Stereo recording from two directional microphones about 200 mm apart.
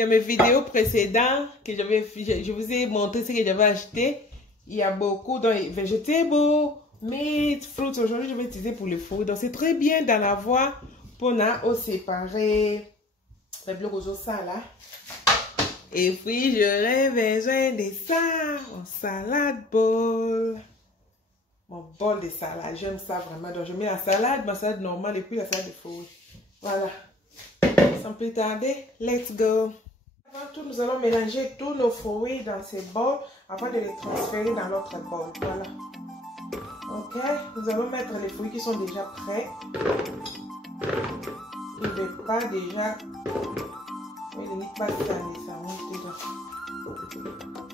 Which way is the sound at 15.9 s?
45° left (ahead or behind).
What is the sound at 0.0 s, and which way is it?
Speech, 45° left (ahead or behind).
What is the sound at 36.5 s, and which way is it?
Speech, centre (ahead or behind).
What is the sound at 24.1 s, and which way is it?
Speech, 35° left (ahead or behind).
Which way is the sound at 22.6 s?
30° left (ahead or behind).